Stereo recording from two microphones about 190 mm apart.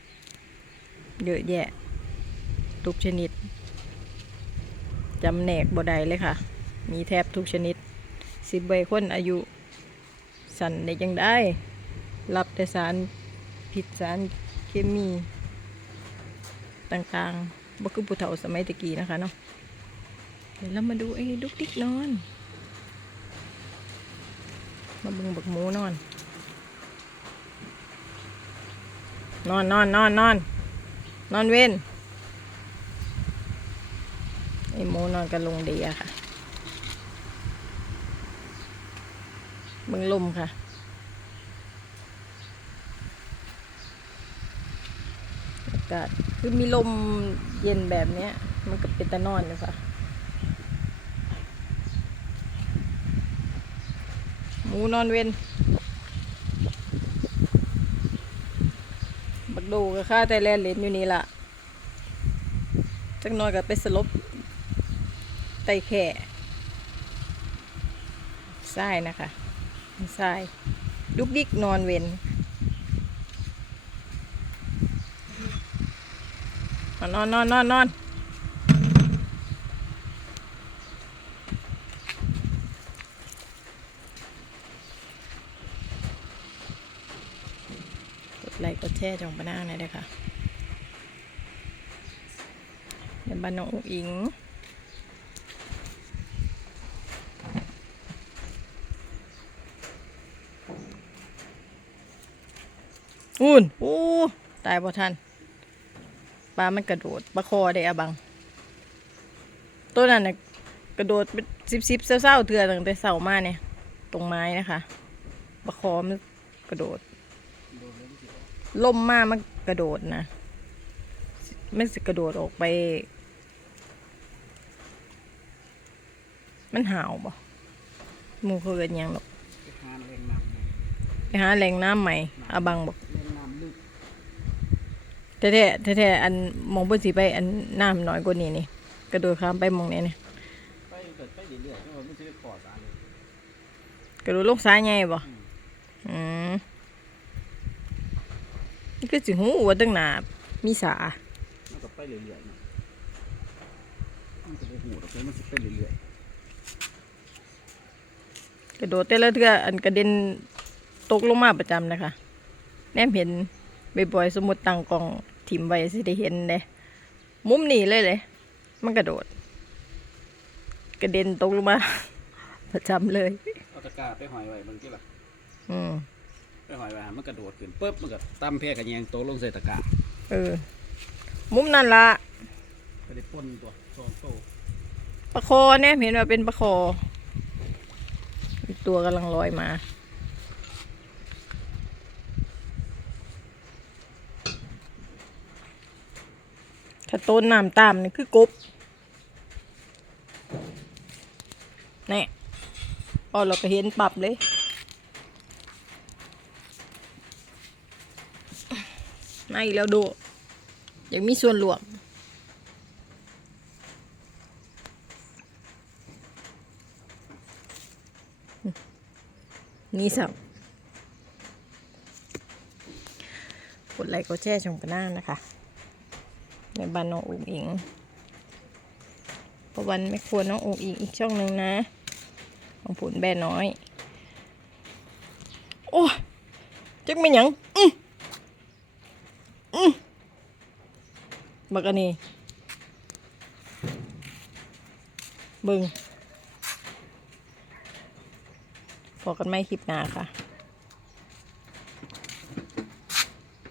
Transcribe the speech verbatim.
เยอะแยะทุกชนิดจำแนกบ่ได้เลยค่ะมีแทบทุกชนิดสิบใบคนอายุสั่นได้ยังได้รับแต่สารพิษสารเคมีต่างๆบ่คือผู้เฒ่าสมัยตะกี้นะคะเนาะเดี๋ยวเรามาดูไอ้ดุกดิกนอนมาเบิ่งบักหมูนอนนอนนอนนอนนอนนอนเว้นไอ้หมูนอนกันลงเดียค่ะเบิ่งลมค่ะอากาศคือมีลมเย็นแบบนี้มันก็เป็นตะนอนเลยค่ะหมูนอนเว้นบักโดก็ค่าแต่แลนเล่นอยู่นี่ล่ะจักหน่อยก็ไปสลบไตแข่ทรายนะคะทรายดุกดิกนอนเว้นนอนนอนนอนนอนกดไลค์กดแชร์จองปะหน้าหน่อยด้วยค่ะเดี๋ยวบ้านน้องอุ๊งอิงอุ่นโอ้ตายบ่ทันปลามันกระโดดปลาคอได้อะบังตัวนั้นน่ะกระโดดเป็นซิบซิบเศร้าๆเถื่อตั้งแต่เสามาเนี่ยตรงไม้นะคะปลาคอมันกระโดดล่มมามันกระโดดนะมันจะกระโดดออกไปมันห่าวบ่หมูเขาเกิดยังหรอกไปหาแหล่งน้ำใหม่อะบังบอกแท้แท้แท้อันมองบนสีไปอันน้ำน้อยกว่านี้นี่กระโดดข้ามไปมองนี้นี่ไปเกิดไปเรื่อยๆมันจะขอสารเลยกระโดดลงซ้ายไงบ่อืมนี่ก็สิหูว่าตั้งหนามีสามันก็ไปเรื่อยๆมันจะไปหูแต่มันจะไปเรื่อยๆกระโดดแต่ละเทื่ออันกระเด็นตกลงมาประจำนะคะแนมเห็นบ่อยๆสมมุติตั้งกล่องถิ่มไว้สิได้เห็นเลยมุมนี้เลยเลยมันกระโดดกระเด็นตกลงมาประจำเลยเอาตะกร้าไปหอยไว้บางทีล่ะอืมไปหอยไว้มันกระโดดขึ้นปุ๊บมันก็ตั้มแพร่กระแยงโตลงใส่ตะกร้าเออมุมนั่นละก็ได้ปนตัวสองโตปลาคอเนี่ยเห็นว่าเป็นปลาคอตัวกำลังลอยมาถ้าต้นน้ำตามนี่คือกบนี่พอเราก็เห็นปรับเลยมาอีกแล้วดูยังมีส่วนรวมนี่สับกดไลค์กดแชร์ช่องปะหน้านะคะในบ้านน้องอุ๊งอิงประวันไม่ควรน้องอุ๊งอิงอีกช่องหนึ่งนะของผุนแบ่น้อยโอ้จักไม่หยังอืมอืมบักอันนี้เบิ่งพอกันไม่คลิปหน้าค่ะ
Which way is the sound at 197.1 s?
5° left (ahead or behind).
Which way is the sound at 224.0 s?
15° right (ahead or behind).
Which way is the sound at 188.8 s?
5° left (ahead or behind).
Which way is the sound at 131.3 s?
Centre (ahead or behind).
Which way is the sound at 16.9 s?
Centre (ahead or behind).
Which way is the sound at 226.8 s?
5° right (ahead or behind).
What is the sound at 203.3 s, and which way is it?
Speech, centre (ahead or behind).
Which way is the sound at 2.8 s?
Centre (ahead or behind).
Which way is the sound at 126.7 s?
10° left (ahead or behind).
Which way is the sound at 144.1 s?
5° left (ahead or behind).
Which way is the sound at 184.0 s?
40° right (ahead or behind).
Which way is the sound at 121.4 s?
5° left (ahead or behind).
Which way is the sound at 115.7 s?
10° left (ahead or behind).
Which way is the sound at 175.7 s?
15° left (ahead or behind).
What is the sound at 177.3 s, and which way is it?
Speech, 60° left (ahead or behind).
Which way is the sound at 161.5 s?
5° left (ahead or behind).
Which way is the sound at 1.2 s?
5° right (ahead or behind).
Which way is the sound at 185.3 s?
5° left (ahead or behind).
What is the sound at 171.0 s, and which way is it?
Speech, 10° left (ahead or behind).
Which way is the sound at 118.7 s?
15° left (ahead or behind).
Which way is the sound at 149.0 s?
Centre (ahead or behind).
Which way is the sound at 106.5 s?
Centre (ahead or behind).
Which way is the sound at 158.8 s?
10° left (ahead or behind).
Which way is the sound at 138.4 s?
5° left (ahead or behind).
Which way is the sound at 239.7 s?
Centre (ahead or behind).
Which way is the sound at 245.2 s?
Centre (ahead or behind).